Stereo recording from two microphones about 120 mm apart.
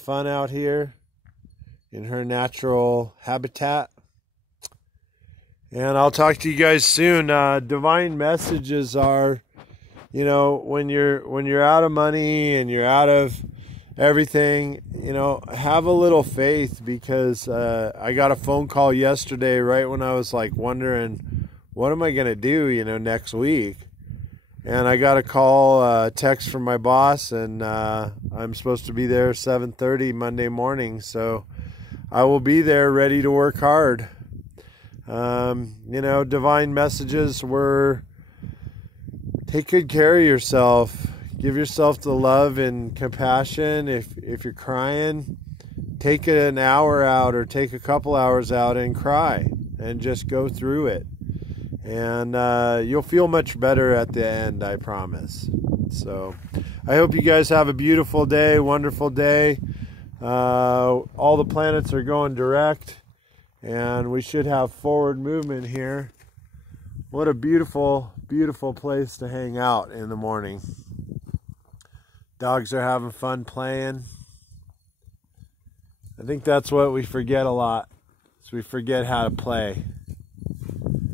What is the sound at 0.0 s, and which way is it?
Speech, 25° right (ahead or behind).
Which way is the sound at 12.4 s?
55° right (ahead or behind).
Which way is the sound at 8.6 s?
40° right (ahead or behind).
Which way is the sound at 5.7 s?
15° right (ahead or behind).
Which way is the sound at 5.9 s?
Centre (ahead or behind).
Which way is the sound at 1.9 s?
40° right (ahead or behind).